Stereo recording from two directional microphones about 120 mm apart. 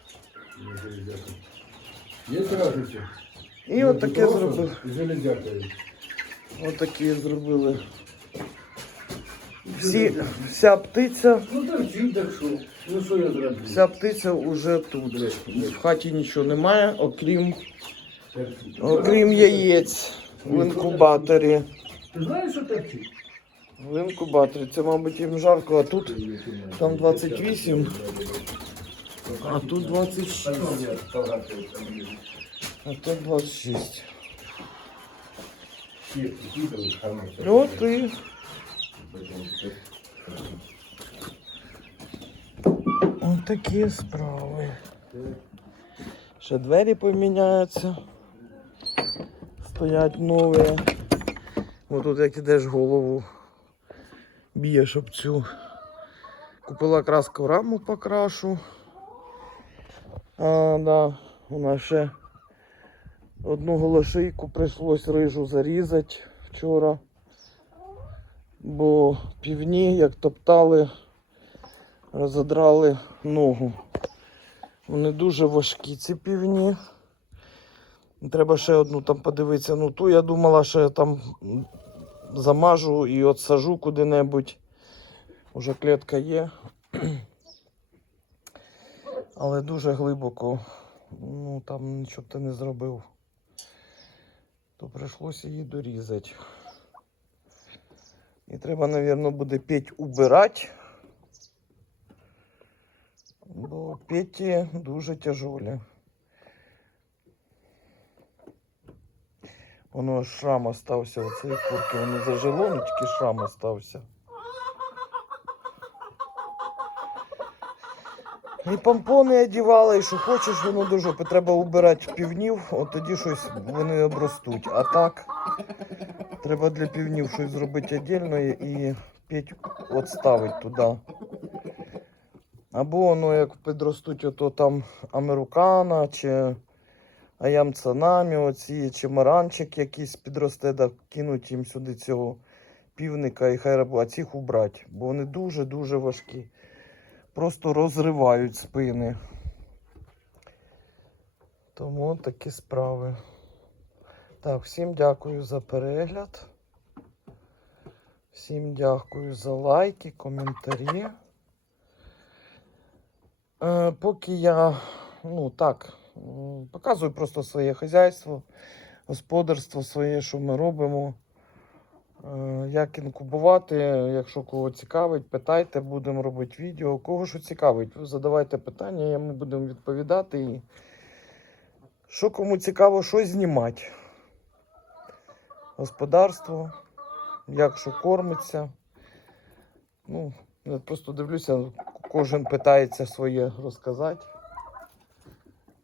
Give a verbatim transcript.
Є травниця. І от таке зробили. Ось такі зробили. Всі, вся птиця. Ну так, так що. Ну що я зроблю? Вся птиця вже тут. В хаті нічого немає, окрім, окрім яєць в інкубаторі. Ти знаєш, що таке? В інкубаторі. Це, мабуть, їм жарко, а тут там двадцять вісім, а тут двадцять шість. А тут двадцять шість. От і... Ось такі справи. Ще двері поміняються. Стоять нові. Ось тут як ідеш голову б'єш об цю. Купила краску, раму покрашу. А, да, вона ще одну голошийку прийшлось рижу зарізати вчора. Бо півні, як топтали, розодрали ногу. Вони дуже важкі, ці півні. Треба ще одну там подивитися. Ну ту я думала, що я там замажу і отсажу куди-небудь. Уже клітка є. Але дуже глибоко. Ну там нічого б ти не зробив. То прийшлося її дорізати. І треба, мабуть, буде Петь убирати. Бо Петі дуже тяжолі. Воно шрам остався у цієї курки. Воно зажило, але тільки шрам остався. І помпони одягала, і що хочеш, воно дуже. Треба убирати півнів, от тоді щось вони обростуть. А так, треба для півнів щось зробити віддільно і Петь відставити туди. Або воно як підростуть, ото там американа, чи аямцанамі, оці, чи маранчик якийсь підросте, да, кинуть їм сюди цього півника і хай а цих убрати. Бо вони дуже-дуже важкі. Просто розривають спини. Тому такі справи. Так, всім дякую за перегляд. Всім дякую за лайки, коментарі. Е, поки я, ну так, показую просто своє хазяйство, господарство своє, що ми робимо. Е, як інкубувати, якщо кого цікавить, питайте, будемо робити відео. Кого що цікавить, задавайте питання, ми будемо відповідати. І що кому цікаво, що знімати. Господарство, як що кормиться. Ну, я просто дивлюся, кожен питається своє розказати.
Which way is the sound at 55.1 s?
50° left (ahead or behind).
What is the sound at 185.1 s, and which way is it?
Chicken, 25° left (ahead or behind).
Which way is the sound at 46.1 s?
55° left (ahead or behind).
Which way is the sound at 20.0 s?
55° left (ahead or behind).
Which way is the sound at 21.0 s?
20° left (ahead or behind).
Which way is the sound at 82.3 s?
45° left (ahead or behind).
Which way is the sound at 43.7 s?
45° left (ahead or behind).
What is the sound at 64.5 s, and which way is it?
Speech, 40° right (ahead or behind).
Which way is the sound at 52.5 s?
25° left (ahead or behind).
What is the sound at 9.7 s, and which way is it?
Speech, 20° left (ahead or behind).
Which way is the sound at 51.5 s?
35° left (ahead or behind).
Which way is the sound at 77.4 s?
45° left (ahead or behind).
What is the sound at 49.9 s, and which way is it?
Speech, 65° left (ahead or behind).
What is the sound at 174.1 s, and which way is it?
Speech, 40° left (ahead or behind).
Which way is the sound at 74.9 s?
50° left (ahead or behind).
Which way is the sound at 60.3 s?
25° right (ahead or behind).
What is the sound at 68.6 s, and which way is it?
Speech, 30° right (ahead or behind).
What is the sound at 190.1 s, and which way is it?
Speech, 30° left (ahead or behind).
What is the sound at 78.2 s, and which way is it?
A man's voice, 45° left (ahead or behind).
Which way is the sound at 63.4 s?
20° right (ahead or behind).